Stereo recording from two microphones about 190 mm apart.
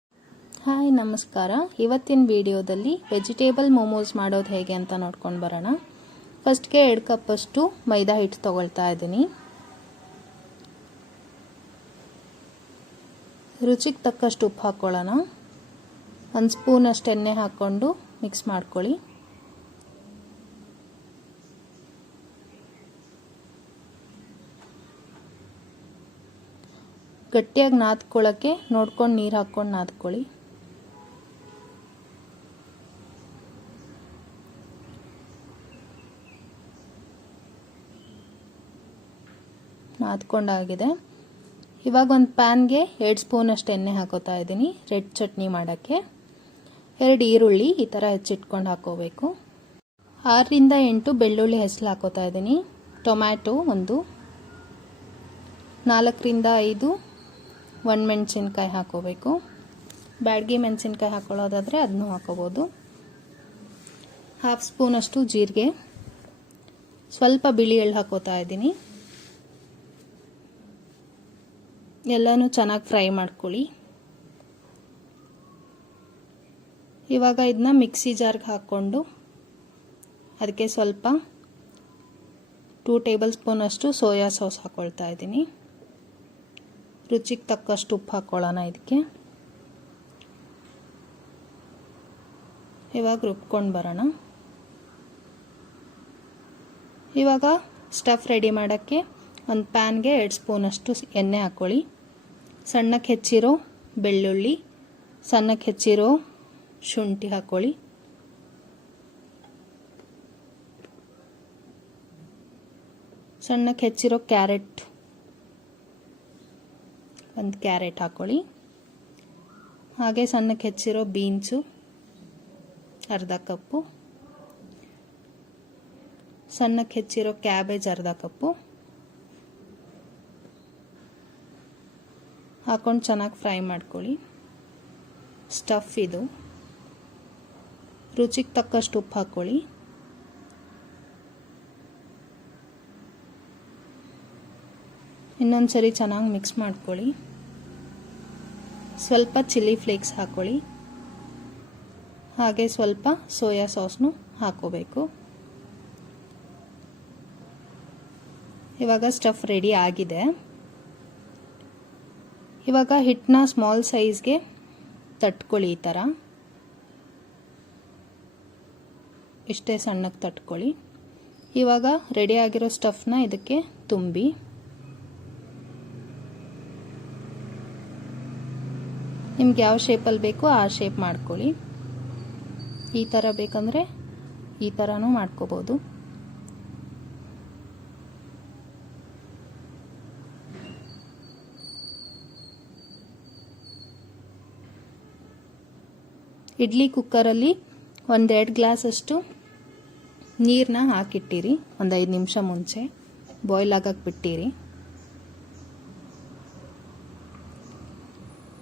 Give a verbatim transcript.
Hi ನಮಸ್ಕಾರ. ಇವತ್ತಿನ ವಿಡಿಯೋದಲ್ಲಿ ವೆಜಿಟೇಬಲ್ ಮೋಮೋಸ್ ಮಾಡೋದು ಹೇಗೆ ಅಂತ ನೋಡ್ಕೊಂಡು ಬರೋಣ. ಫಸ್ಟ್ಗೆ ಎರಡು ಕಪ್ಪಷ್ಟು ಮೈದಾ ಹಿಟ್ಟು ತಗೊಳ್ತಾ ಇದ್ದೀನಿ. ರುಚಿಗೆ ತಕ್ಕಷ್ಟು ಉಪ್ಪು ಹಾಕ್ಕೊಳ್ಳೋಣ. ಒಂದು ಸ್ಪೂನ್ ಅಷ್ಟು ಎಣ್ಣೆ ಹಾಕ್ಕೊಂಡು ಮಿಕ್ಸ್ ಮಾಡ್ಕೊಳ್ಳಿ. ಗಟ್ಟಿಯಾಗಿ ನಾದ್ಕೊಳ್ಳೋಕ್ಕೆ ನೋಡ್ಕೊಂಡು ನೀರು ಹಾಕ್ಕೊಂಡು ನಾದ್ಕೊಳ್ಳಿ. ನಾದ್ಕೊಂಡಾಗಿದೆ. ಇವಾಗ ಒಂದು ಪ್ಯಾನ್ಗೆ ಎರಡು ಸ್ಪೂನ್ ಅಷ್ಟು ಎಣ್ಣೆ ಹಾಕೋತಾ ಇದ್ದೀನಿ ರೆಡ್ ಚಟ್ನಿ ಮಾಡೋಕ್ಕೆ. ಎರಡು ಈರುಳ್ಳಿ ಈ ಥರ ಹೆಚ್ಚಿಟ್ಕೊಂಡು ಹಾಕೋಬೇಕು. ಆರರಿಂದ ಎಂಟು ಬೆಳ್ಳುಳ್ಳಿ ಹೆಸರು ಹಾಕೋತಾ ಇದ್ದೀನಿ. ಟೊಮ್ಯಾಟೊ ಒಂದು, ನಾಲ್ಕರಿಂದ ಐದು ಒಣಮೆಣಸಿನ್ಕಾಯಿ ಹಾಕೋಬೇಕು. ಬ್ಯಾಡಗಿ ಮೆಣಸಿನ್ಕಾಯಿ ಹಾಕೊಳ್ಳೋದಾದರೆ ಅದನ್ನು ಹಾಕೋಬೋದು. ಹಾಫ್ ಸ್ಪೂನಷ್ಟು ಜೀರಿಗೆ, ಸ್ವಲ್ಪ ಬಿಳಿ ಎಳ್ಳು ಹಾಕೋತಾ ಇದ್ದೀನಿ. ಎಲ್ಲನೂ ಚೆನ್ನಾಗಿ ಫ್ರೈ ಮಾಡ್ಕೊಳ್ಳಿ. ಇವಾಗ ಇದನ್ನ ಮಿಕ್ಸಿ ಜಾರ್ಗೆ ಹಾಕ್ಕೊಂಡು ಅದಕ್ಕೆ ಸ್ವಲ್ಪ ಟೂ ಟೇಬಲ್ ಸ್ಪೂನ್ ಅಷ್ಟು ಸೋಯಾ ಸಾಸ್ ಹಾಕ್ಕೊಳ್ತಾ ಇದ್ದೀನಿ. ರುಚಿಗೆ ತಕ್ಕಷ್ಟು ಉಪ್ಪು ಹಾಕ್ಕೊಳ್ಳೋಣ ಇದಕ್ಕೆ. ಇವಾಗ ರುಬ್ಕೊಂಡು ಬರೋಣ. ಇವಾಗ ಸ್ಟಫ್ ರೆಡಿ ಮಾಡೋಕ್ಕೆ ಒಂದು ಪ್ಯಾನ್ಗೆ ಎರಡು ಸ್ಪೂನಷ್ಟು ಎಣ್ಣೆ ಹಾಕ್ಕೊಳ್ಳಿ. ಸಣ್ಣಕ್ಕೆ ಹೆಚ್ಚಿರೋ ಬೆಳ್ಳುಳ್ಳಿ, ಸಣ್ಣಕ್ಕೆ ಹೆಚ್ಚಿರೋ ಶುಂಠಿ ಹಾಕ್ಕೊಳ್ಳಿ. ಸಣ್ಣಕ್ಕೆ ಹೆಚ್ಚಿರೋ ಕ್ಯಾರೆಟ್, ಒಂದು ಕ್ಯಾರೆಟ್ ಹಾಕ್ಕೊಳ್ಳಿ. ಹಾಗೆ ಸಣ್ಣಕ್ಕೆ ಹೆಚ್ಚಿರೋ ಬೀನ್ಸು ಅರ್ಧ ಕಪ್ಪು, ಸಣ್ಣಕ್ಕೆ ಹೆಚ್ಚಿರೋ ಕ್ಯಾಬೇಜ್ ಅರ್ಧ ಕಪ್ಪು ಹಾಕೊಂಡು ಚೆನ್ನಾಗಿ ಫ್ರೈ ಮಾಡ್ಕೊಳ್ಳಿ. ಸ್ಟಫ್ ಇದು. ರುಚಿಗೆ ತಕ್ಕಷ್ಟು ಉಪ್ಪು ಹಾಕ್ಕೊಳ್ಳಿ. ಇನ್ನೊಂದು ಸರಿ ಚೆನ್ನಾಗಿ ಮಿಕ್ಸ್ ಮಾಡ್ಕೊಳ್ಳಿ. ಸ್ವಲ್ಪ ಚಿಲ್ಲಿ ಫ್ಲೇಕ್ಸ್ ಹಾಕ್ಕೊಳ್ಳಿ. ಹಾಗೆ ಸ್ವಲ್ಪ ಸೋಯಾ ಸಾಸ್ನು ಹಾಕೋಬೇಕು. ಇವಾಗ ಸ್ಟಫ್ ರೆಡಿ ಆಗಿದೆ. ಇವಾಗ ಹಿಟ್ಟನ್ನ ಸ್ಮಾಲ್ ಸೈಜ್ಗೆ ತಟ್ಕೊಳ್ಳಿ. ಈ ಥರ ಇಷ್ಟೇ ಸಣ್ಣಕ್ಕೆ ತಟ್ಕೊಳ್ಳಿ. ಇವಾಗ ರೆಡಿ ಆಗಿರೋ ಸ್ಟಫ್ನ ಇದಕ್ಕೆ ತುಂಬಿ ನಿಮ್ಗೆ ಯಾವ ಶೇಪಲ್ಲಿ ಬೇಕೋ ಆ ಶೇಪ್ ಮಾಡ್ಕೊಳ್ಳಿ. ಈ ಥರ ಬೇಕಂದರೆ ಈ ಥರನೂ ಮಾಡ್ಕೋಬೋದು. ಇಡ್ಲಿ ಕುಕ್ಕರಲ್ಲಿ ಒಂದೆರಡು ಗ್ಲಾಸಷ್ಟು ನೀರನ್ನ ಹಾಕಿಟ್ಟಿರಿ. ಒಂದು ಐದು ನಿಮಿಷ ಮುಂಚೆ ಬಾಯ್ಲ್ ಆಗಕ್ಕೆ ಬಿಟ್ಟಿರಿ.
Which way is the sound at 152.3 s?
30° left (ahead or behind).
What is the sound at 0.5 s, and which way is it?
A woman's voice, 25° left (ahead or behind).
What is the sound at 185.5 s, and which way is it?
Speech, 25° left (ahead or behind).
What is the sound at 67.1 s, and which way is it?
A woman's voice, 25° left (ahead or behind).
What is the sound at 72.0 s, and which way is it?
Speech, 35° left (ahead or behind).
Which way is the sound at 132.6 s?
30° left (ahead or behind).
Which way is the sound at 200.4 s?
35° left (ahead or behind).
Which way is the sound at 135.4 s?
35° left (ahead or behind).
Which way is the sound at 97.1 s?
30° left (ahead or behind).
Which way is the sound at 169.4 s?
30° left (ahead or behind).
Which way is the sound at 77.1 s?
30° left (ahead or behind).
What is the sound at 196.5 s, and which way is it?
A woman's voice, 30° left (ahead or behind).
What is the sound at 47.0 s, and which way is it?
A woman's voice, 30° left (ahead or behind).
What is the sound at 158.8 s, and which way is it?
A woman's voice, 30° left (ahead or behind).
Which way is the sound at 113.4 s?
35° left (ahead or behind).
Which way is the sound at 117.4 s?
35° left (ahead or behind).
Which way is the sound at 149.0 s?
30° left (ahead or behind).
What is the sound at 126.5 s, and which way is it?
A woman's voice, 30° left (ahead or behind).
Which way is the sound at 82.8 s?
30° left (ahead or behind).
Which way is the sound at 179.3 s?
25° left (ahead or behind).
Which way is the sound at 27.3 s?
25° left (ahead or behind).